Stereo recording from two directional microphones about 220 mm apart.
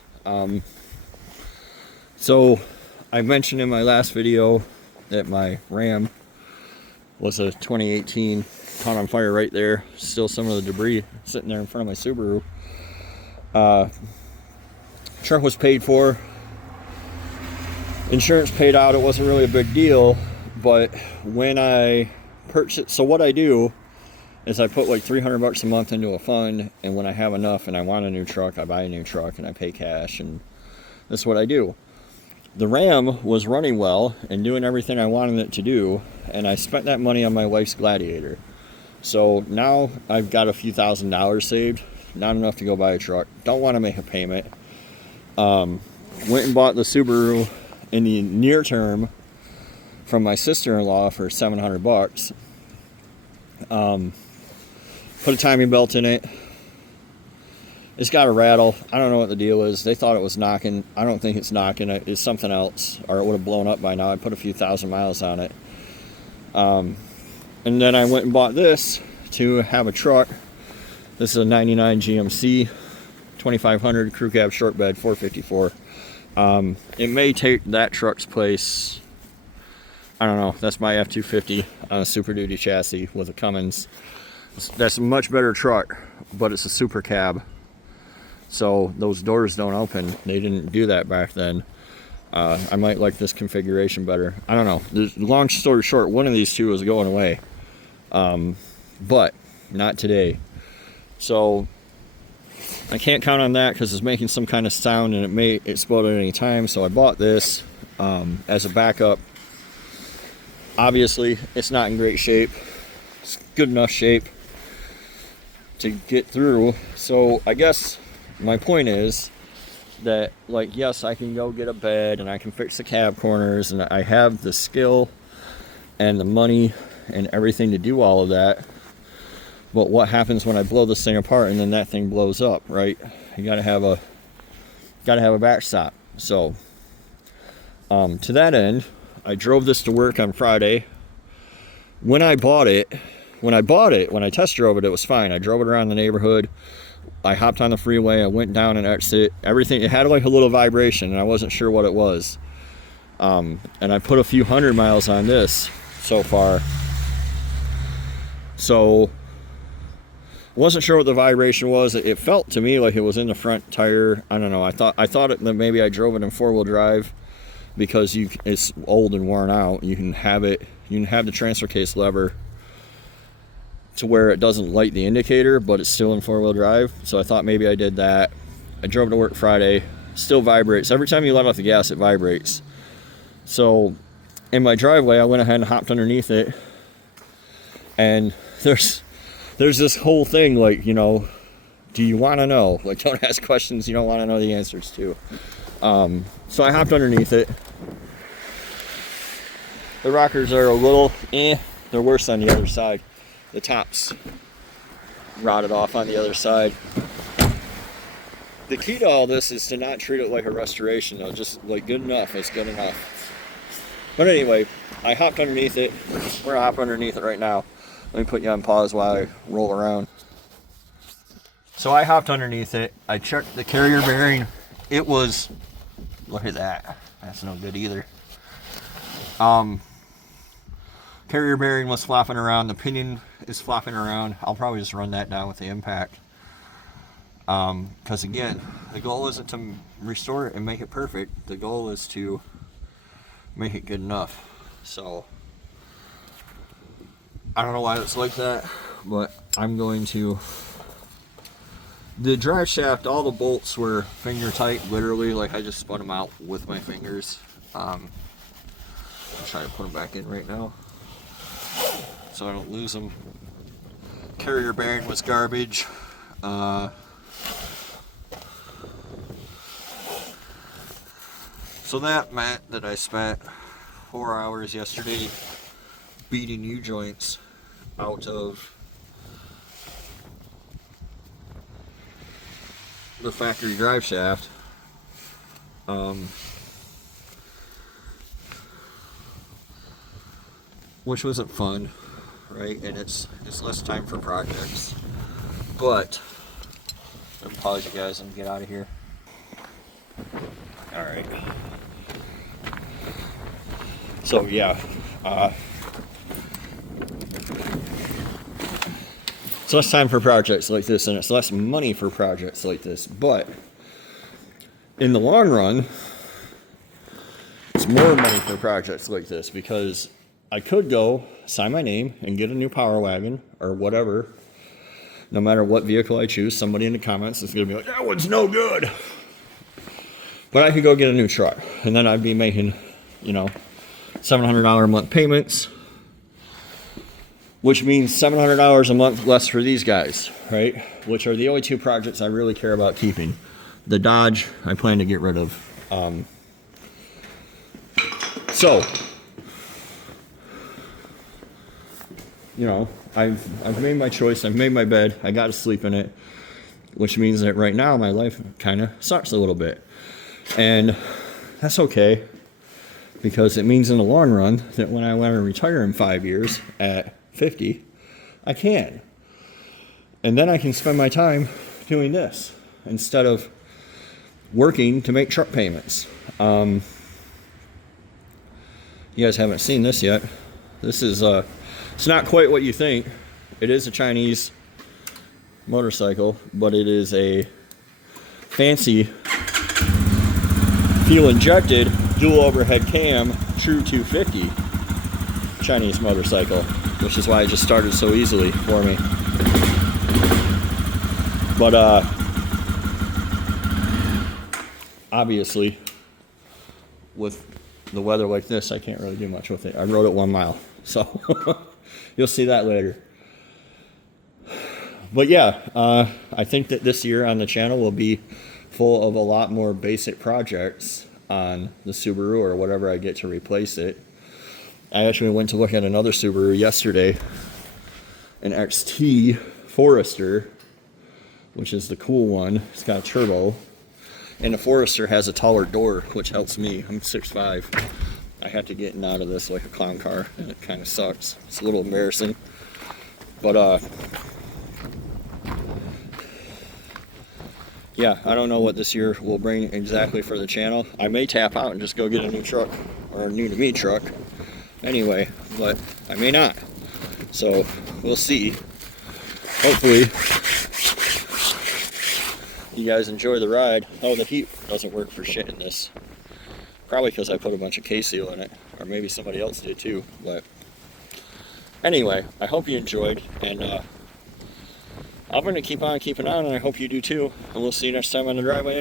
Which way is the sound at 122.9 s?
30° left (ahead or behind).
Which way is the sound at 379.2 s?
55° left (ahead or behind).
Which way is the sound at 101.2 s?
20° left (ahead or behind).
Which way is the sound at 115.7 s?
50° left (ahead or behind).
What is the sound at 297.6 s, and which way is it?
Speech, 15° left (ahead or behind).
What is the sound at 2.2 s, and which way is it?
Speech, 55° left (ahead or behind).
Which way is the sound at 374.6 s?
55° left (ahead or behind).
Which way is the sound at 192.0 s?
45° left (ahead or behind).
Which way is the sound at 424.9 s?
35° left (ahead or behind).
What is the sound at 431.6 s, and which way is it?
Speech, 65° left (ahead or behind).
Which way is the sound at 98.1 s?
55° left (ahead or behind).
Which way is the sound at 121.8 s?
5° left (ahead or behind).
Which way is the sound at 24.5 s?
40° left (ahead or behind).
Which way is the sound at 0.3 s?
55° left (ahead or behind).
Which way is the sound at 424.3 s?
50° left (ahead or behind).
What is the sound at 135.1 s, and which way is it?
Speech, 65° left (ahead or behind).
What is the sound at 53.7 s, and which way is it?
Speech, 40° left (ahead or behind).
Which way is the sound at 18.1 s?
40° left (ahead or behind).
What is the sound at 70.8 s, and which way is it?
Speech, 60° left (ahead or behind).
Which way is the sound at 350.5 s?
55° left (ahead or behind).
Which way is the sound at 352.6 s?
60° left (ahead or behind).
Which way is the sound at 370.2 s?
40° left (ahead or behind).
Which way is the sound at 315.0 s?
60° left (ahead or behind).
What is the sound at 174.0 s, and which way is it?
Speech, 60° left (ahead or behind).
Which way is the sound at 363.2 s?
65° left (ahead or behind).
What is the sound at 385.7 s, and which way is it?
Speech, 60° left (ahead or behind).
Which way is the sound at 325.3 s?
50° left (ahead or behind).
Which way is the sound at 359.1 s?
65° left (ahead or behind).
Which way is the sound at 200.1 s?
20° left (ahead or behind).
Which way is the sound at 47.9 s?
35° left (ahead or behind).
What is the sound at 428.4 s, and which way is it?
Speech, 60° left (ahead or behind).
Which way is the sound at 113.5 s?
55° left (ahead or behind).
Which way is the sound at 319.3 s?
25° left (ahead or behind).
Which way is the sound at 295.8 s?
25° left (ahead or behind).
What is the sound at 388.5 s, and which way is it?
Speech, 65° left (ahead or behind).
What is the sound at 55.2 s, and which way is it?
Speech, 40° left (ahead or behind).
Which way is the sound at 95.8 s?
45° left (ahead or behind).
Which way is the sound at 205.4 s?
30° left (ahead or behind).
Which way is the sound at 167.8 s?
55° left (ahead or behind).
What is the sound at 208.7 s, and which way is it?
Speech, 50° left (ahead or behind).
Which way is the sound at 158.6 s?
60° left (ahead or behind).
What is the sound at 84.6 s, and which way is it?
Speech, 20° left (ahead or behind).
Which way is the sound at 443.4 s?
55° left (ahead or behind).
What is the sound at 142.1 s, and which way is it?
Speech, 45° left (ahead or behind).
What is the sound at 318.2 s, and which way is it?
Speech, 10° left (ahead or behind).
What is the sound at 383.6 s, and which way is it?
Speech, 65° left (ahead or behind).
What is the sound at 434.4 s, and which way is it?
Speech, 45° left (ahead or behind).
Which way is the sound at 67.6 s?
30° left (ahead or behind).